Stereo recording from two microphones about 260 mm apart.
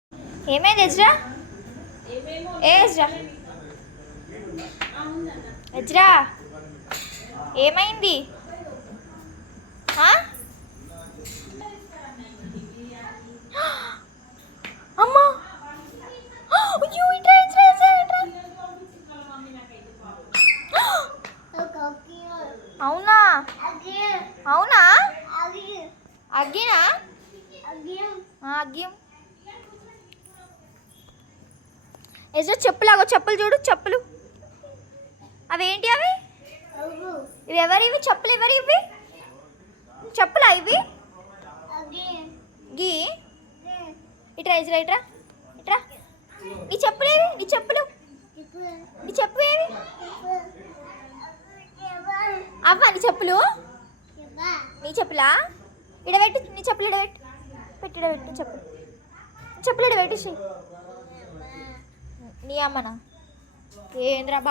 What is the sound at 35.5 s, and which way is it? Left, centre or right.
A woman's voice, centre.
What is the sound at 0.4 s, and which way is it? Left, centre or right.
A child's voice, left.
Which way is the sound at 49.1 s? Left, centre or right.
Centre.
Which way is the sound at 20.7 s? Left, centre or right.
Centre.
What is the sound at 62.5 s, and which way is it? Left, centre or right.
A woman's voice, centre.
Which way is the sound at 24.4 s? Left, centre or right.
Centre.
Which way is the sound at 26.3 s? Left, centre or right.
Left.